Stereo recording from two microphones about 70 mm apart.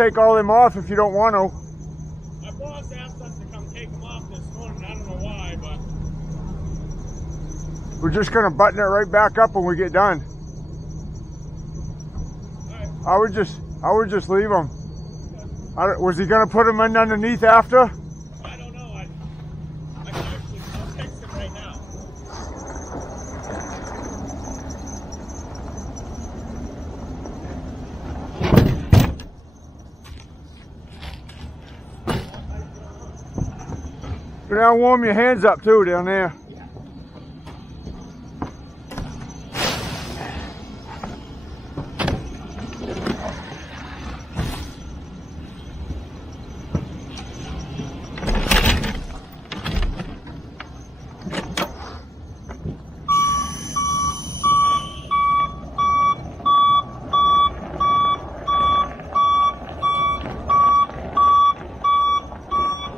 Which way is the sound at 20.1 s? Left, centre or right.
Centre.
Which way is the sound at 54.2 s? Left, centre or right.
Left.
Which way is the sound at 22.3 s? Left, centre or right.
Left.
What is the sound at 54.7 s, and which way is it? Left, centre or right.
Reversing beeps, centre.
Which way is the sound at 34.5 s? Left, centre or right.
Left.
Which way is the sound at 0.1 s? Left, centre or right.
Left.